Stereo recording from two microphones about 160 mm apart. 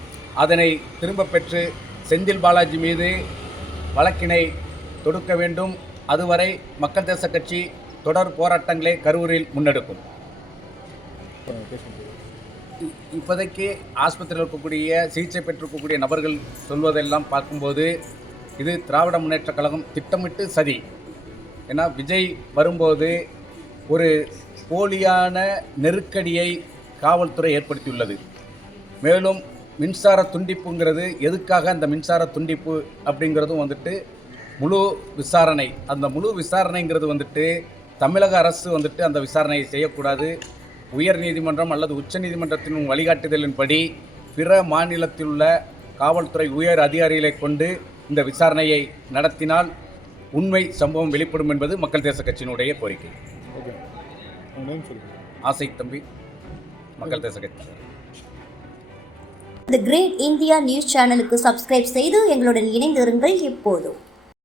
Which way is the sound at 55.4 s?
Centre (ahead or behind).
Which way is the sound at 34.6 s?
Centre (ahead or behind).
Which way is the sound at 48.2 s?
Centre (ahead or behind).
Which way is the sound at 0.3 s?
5° left (ahead or behind).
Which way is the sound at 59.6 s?
Centre (ahead or behind).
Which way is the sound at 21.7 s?
Centre (ahead or behind).